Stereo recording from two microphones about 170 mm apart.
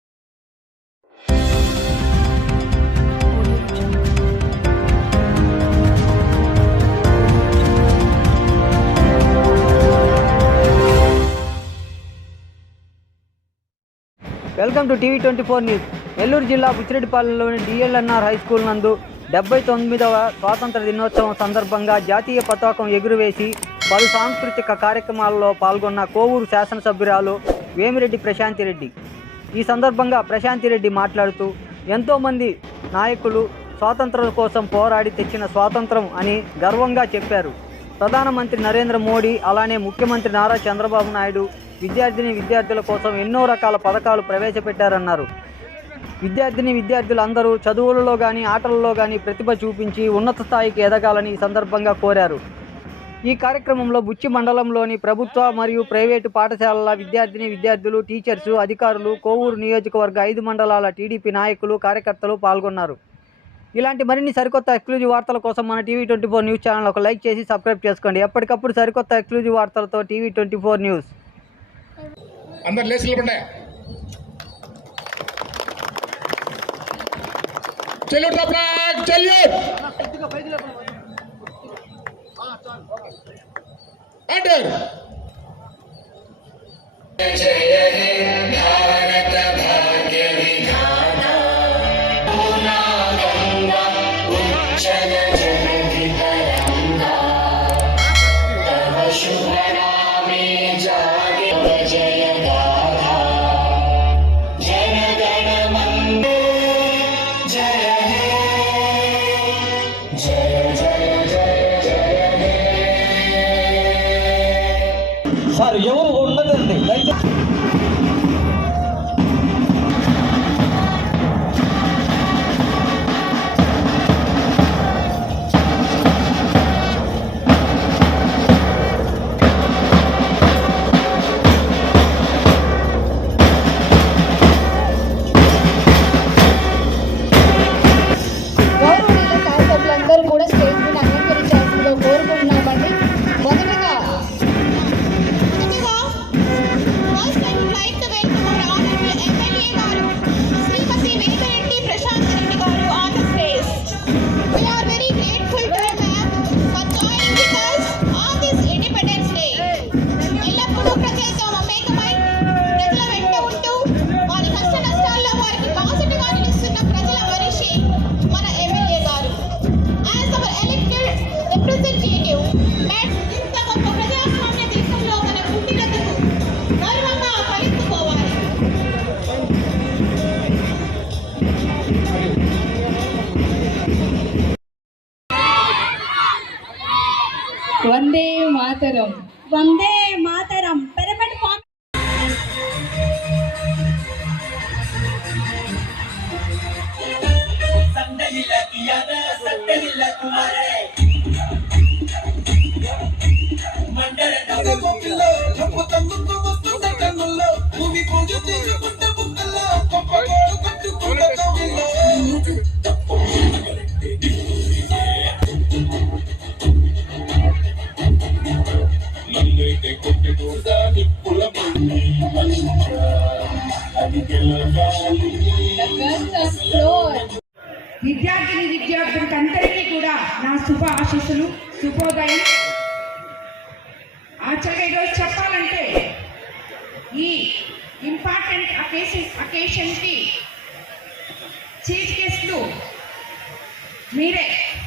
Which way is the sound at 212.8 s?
65° right (ahead or behind).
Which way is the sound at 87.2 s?
70° left (ahead or behind).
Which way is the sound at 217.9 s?
75° right (ahead or behind).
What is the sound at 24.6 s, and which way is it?
Speech, 15° left (ahead or behind).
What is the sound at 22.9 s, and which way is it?
Speech, 15° left (ahead or behind).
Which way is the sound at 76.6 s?
50° left (ahead or behind).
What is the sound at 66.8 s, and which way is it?
Speech, 15° left (ahead or behind).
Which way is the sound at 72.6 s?
65° left (ahead or behind).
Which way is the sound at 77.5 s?
35° left (ahead or behind).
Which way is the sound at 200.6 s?
70° right (ahead or behind).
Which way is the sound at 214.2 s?
70° right (ahead or behind).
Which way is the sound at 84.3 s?
65° left (ahead or behind).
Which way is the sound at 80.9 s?
55° left (ahead or behind).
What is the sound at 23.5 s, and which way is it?
Speech, centre (ahead or behind).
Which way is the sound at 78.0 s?
65° left (ahead or behind).